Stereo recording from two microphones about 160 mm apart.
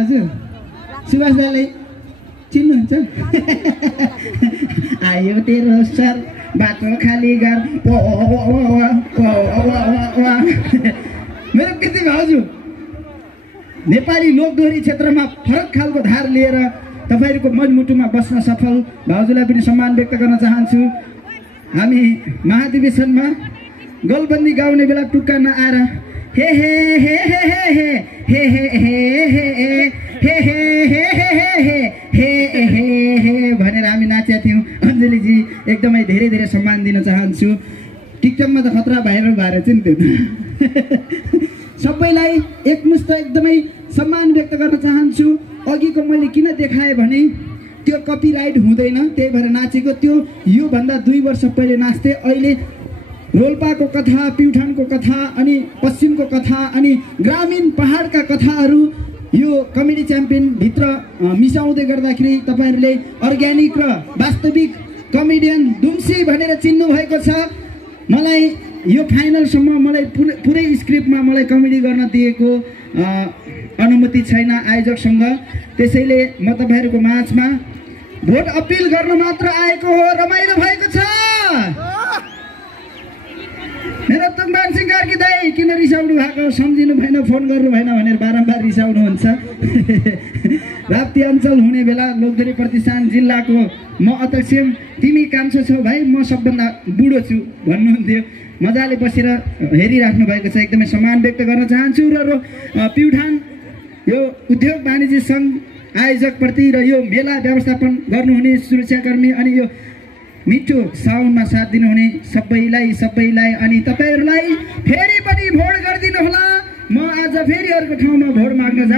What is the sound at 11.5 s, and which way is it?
A man's voice, 55° right (ahead or behind).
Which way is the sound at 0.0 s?
45° right (ahead or behind).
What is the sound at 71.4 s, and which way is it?
A man's voice, 55° right (ahead or behind).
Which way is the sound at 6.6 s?
55° right (ahead or behind).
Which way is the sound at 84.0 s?
60° right (ahead or behind).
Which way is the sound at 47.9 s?
45° right (ahead or behind).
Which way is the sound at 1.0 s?
45° right (ahead or behind).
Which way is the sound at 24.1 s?
55° right (ahead or behind).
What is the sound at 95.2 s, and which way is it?
A man's voice, 55° right (ahead or behind).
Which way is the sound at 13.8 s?
55° right (ahead or behind).